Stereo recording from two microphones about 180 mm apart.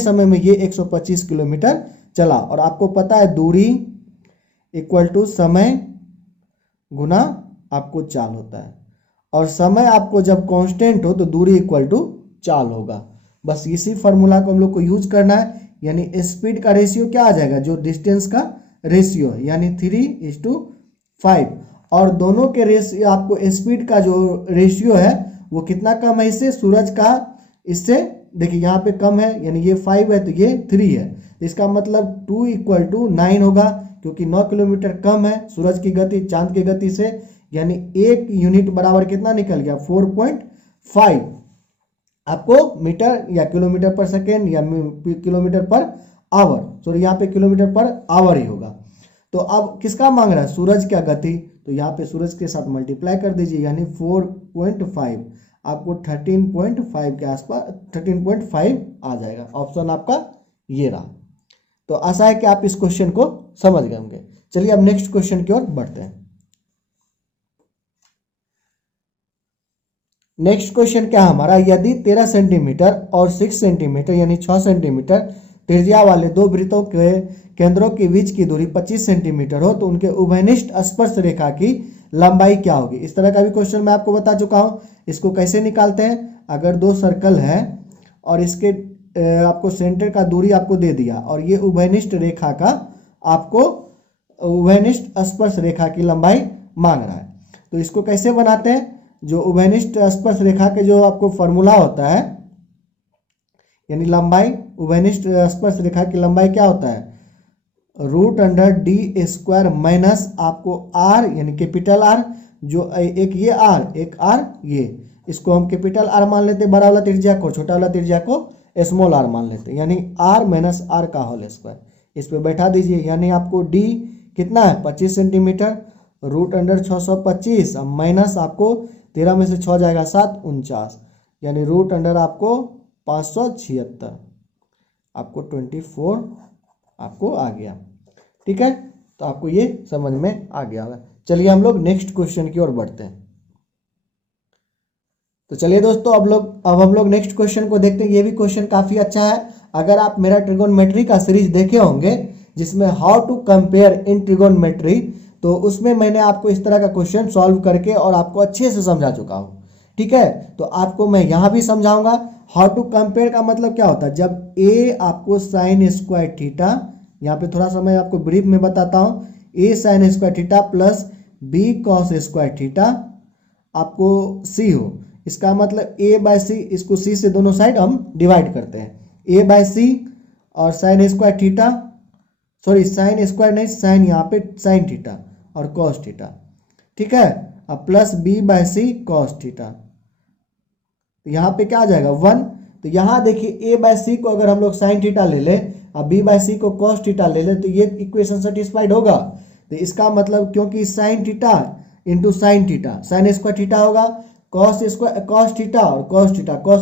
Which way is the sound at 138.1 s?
40° left (ahead or behind).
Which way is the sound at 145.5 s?
35° left (ahead or behind).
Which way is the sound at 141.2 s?
30° left (ahead or behind).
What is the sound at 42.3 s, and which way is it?
Speech, 40° left (ahead or behind).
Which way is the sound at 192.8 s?
40° left (ahead or behind).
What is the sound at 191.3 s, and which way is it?
Speech, 50° left (ahead or behind).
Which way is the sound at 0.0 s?
40° left (ahead or behind).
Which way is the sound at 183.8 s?
50° left (ahead or behind).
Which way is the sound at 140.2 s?
15° left (ahead or behind).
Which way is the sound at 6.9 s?
45° left (ahead or behind).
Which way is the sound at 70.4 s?
35° left (ahead or behind).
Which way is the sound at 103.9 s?
45° left (ahead or behind).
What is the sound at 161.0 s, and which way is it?
Speech, 35° left (ahead or behind).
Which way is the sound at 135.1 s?
40° left (ahead or behind).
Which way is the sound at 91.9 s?
45° left (ahead or behind).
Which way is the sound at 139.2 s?
35° left (ahead or behind).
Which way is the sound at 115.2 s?
45° left (ahead or behind).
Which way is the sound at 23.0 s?
45° left (ahead or behind).